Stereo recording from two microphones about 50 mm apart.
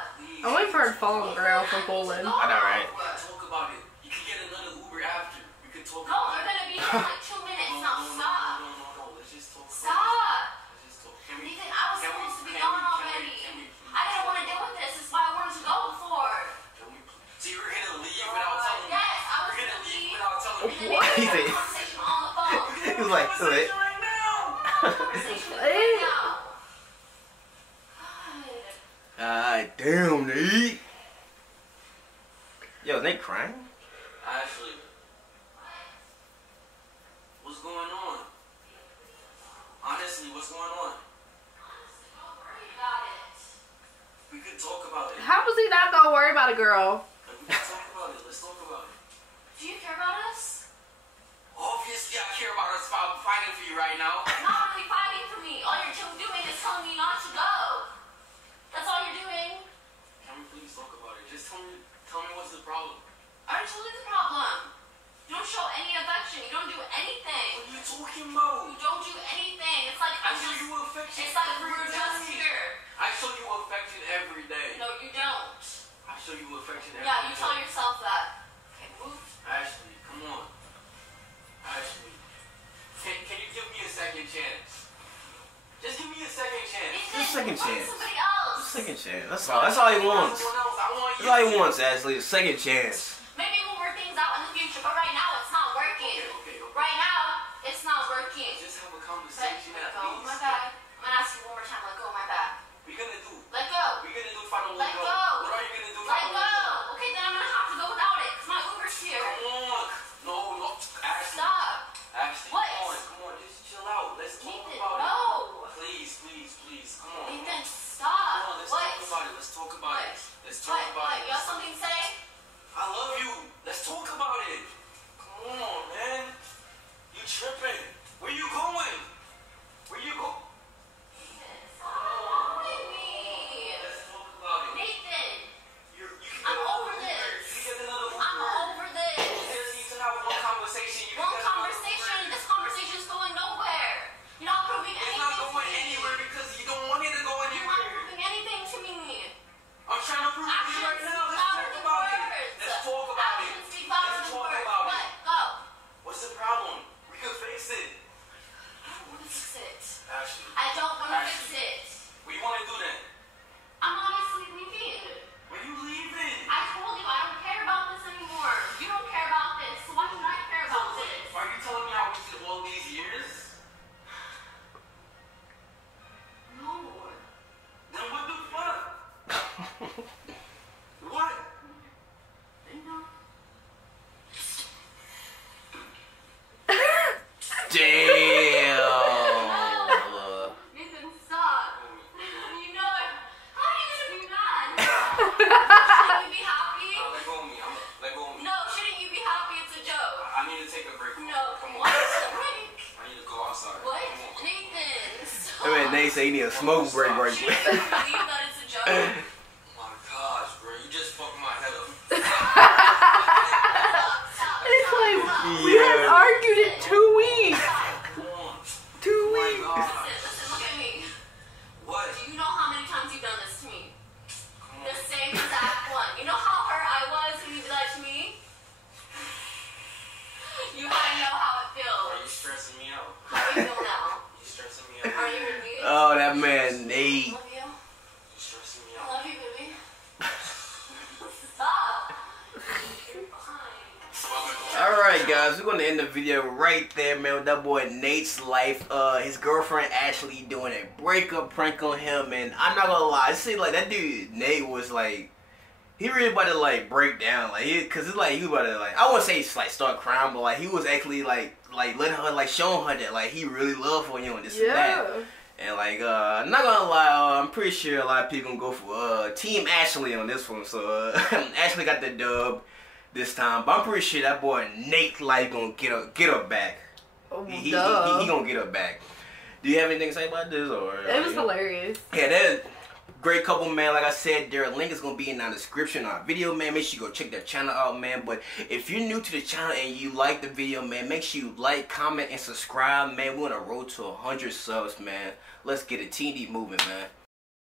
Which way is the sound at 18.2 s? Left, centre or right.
Centre.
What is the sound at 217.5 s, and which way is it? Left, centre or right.
Music, centre.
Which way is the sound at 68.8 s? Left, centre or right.
Centre.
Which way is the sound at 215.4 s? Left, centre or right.
Centre.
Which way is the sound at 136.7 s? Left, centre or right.
Centre.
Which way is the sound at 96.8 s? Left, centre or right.
Centre.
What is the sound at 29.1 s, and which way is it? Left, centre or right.
Speech, centre.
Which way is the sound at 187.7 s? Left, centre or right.
Centre.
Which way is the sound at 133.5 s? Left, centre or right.
Centre.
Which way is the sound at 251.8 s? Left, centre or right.
Centre.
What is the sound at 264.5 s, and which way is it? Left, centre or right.
Speech, centre.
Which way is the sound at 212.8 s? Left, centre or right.
Centre.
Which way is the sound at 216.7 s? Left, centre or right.
Centre.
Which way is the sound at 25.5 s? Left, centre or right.
Centre.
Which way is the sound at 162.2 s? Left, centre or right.
Centre.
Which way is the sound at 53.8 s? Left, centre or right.
Centre.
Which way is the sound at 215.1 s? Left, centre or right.
Centre.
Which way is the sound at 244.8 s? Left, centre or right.
Centre.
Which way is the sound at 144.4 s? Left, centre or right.
Centre.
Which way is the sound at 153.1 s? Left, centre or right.
Centre.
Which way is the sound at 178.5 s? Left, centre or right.
Centre.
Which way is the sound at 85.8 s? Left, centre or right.
Centre.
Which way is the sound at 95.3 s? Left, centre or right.
Centre.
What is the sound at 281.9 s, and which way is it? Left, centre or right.
Speech, centre.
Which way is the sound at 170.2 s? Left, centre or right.
Centre.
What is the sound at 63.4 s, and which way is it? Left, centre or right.
A woman's voice, centre.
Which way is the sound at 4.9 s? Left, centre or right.
Centre.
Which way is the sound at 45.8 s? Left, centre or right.
Centre.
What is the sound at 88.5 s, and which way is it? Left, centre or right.
Speech, centre.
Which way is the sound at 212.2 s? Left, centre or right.
Centre.